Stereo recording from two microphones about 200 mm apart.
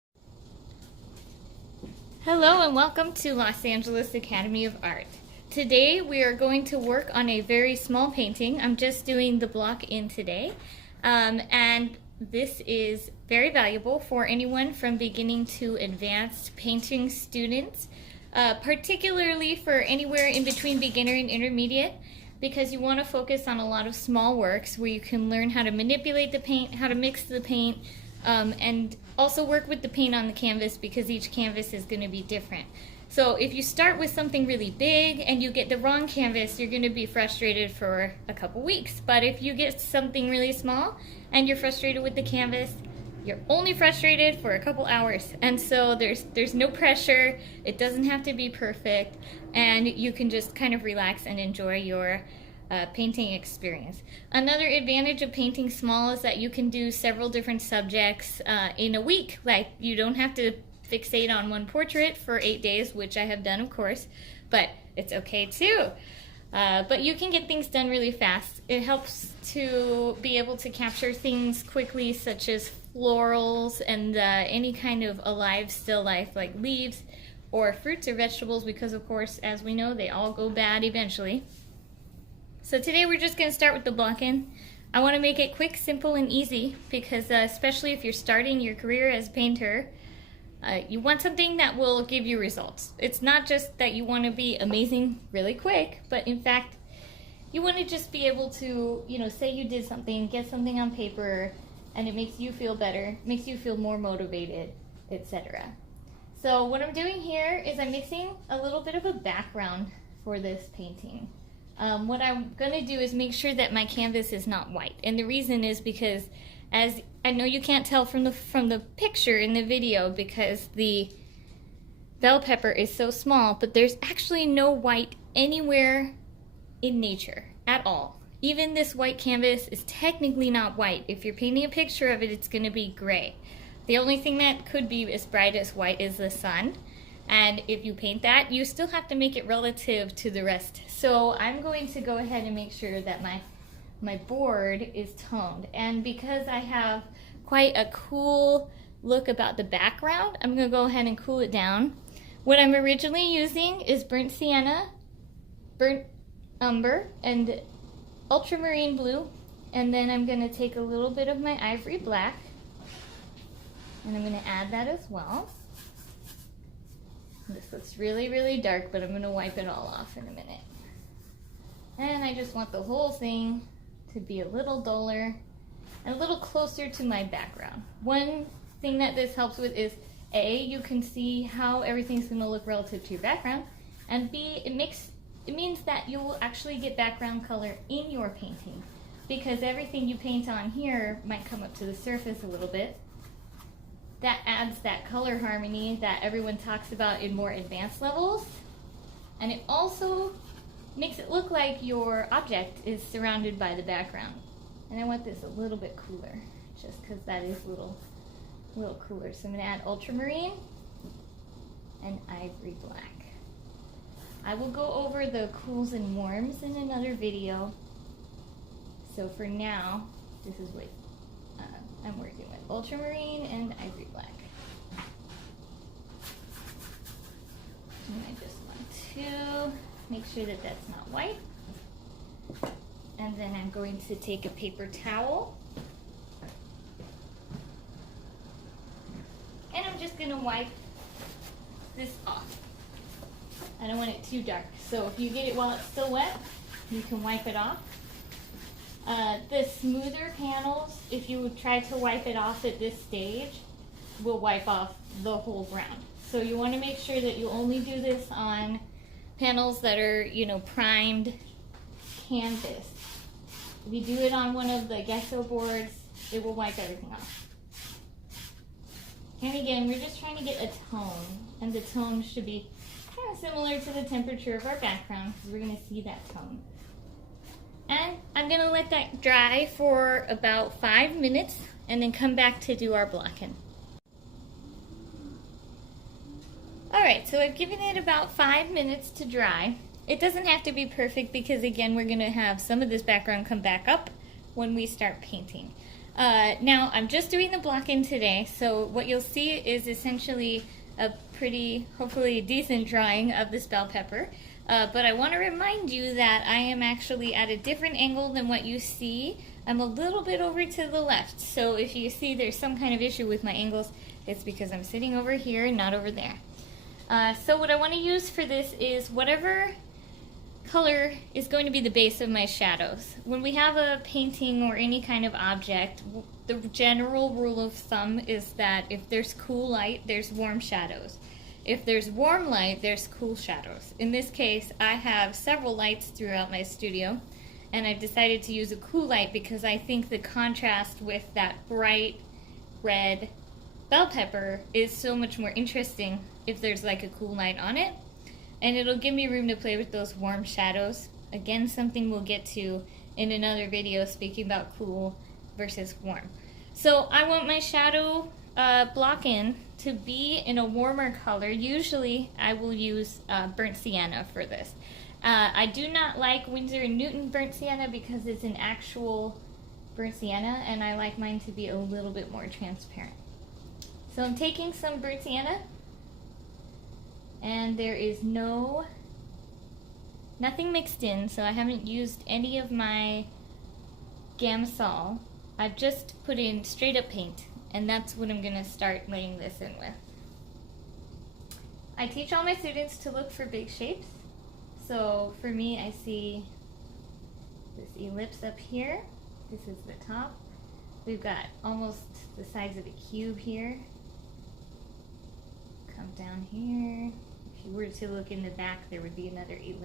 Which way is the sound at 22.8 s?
60° right (ahead or behind).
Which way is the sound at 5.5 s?
50° right (ahead or behind).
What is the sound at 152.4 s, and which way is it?
A woman's voice, 40° right (ahead or behind).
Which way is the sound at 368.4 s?
40° right (ahead or behind).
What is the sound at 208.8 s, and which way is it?
A woman's voice, 45° right (ahead or behind).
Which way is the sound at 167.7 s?
50° right (ahead or behind).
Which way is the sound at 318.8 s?
60° right (ahead or behind).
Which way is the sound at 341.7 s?
45° right (ahead or behind).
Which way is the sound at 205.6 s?
45° right (ahead or behind).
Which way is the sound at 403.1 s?
5° right (ahead or behind).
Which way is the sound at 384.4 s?
60° right (ahead or behind).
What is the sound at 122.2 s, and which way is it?
A woman's voice, 55° right (ahead or behind).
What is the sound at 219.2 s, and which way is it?
A woman's voice, 45° right (ahead or behind).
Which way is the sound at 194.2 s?
45° right (ahead or behind).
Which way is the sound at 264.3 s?
25° right (ahead or behind).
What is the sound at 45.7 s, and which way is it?
A woman's voice, 50° right (ahead or behind).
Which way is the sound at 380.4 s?
55° right (ahead or behind).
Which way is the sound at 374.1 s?
45° right (ahead or behind).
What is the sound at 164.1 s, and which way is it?
A woman's voice, 50° right (ahead or behind).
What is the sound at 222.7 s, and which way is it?
A woman's voice, 40° right (ahead or behind).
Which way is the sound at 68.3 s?
55° right (ahead or behind).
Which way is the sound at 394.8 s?
45° right (ahead or behind).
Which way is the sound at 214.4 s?
45° right (ahead or behind).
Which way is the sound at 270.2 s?
30° right (ahead or behind).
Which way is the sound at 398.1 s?
45° right (ahead or behind).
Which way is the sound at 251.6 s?
30° right (ahead or behind).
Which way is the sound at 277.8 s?
40° right (ahead or behind).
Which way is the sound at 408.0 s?
45° right (ahead or behind).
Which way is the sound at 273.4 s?
30° right (ahead or behind).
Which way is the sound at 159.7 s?
45° right (ahead or behind).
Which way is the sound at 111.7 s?
40° right (ahead or behind).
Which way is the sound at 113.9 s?
55° right (ahead or behind).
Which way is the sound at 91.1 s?
60° right (ahead or behind).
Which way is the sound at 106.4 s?
40° right (ahead or behind).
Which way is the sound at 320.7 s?
60° right (ahead or behind).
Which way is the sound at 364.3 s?
55° right (ahead or behind).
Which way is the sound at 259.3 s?
60° right (ahead or behind).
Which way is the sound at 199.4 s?
50° right (ahead or behind).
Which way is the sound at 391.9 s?
50° right (ahead or behind).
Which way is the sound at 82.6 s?
50° right (ahead or behind).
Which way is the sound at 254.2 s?
30° right (ahead or behind).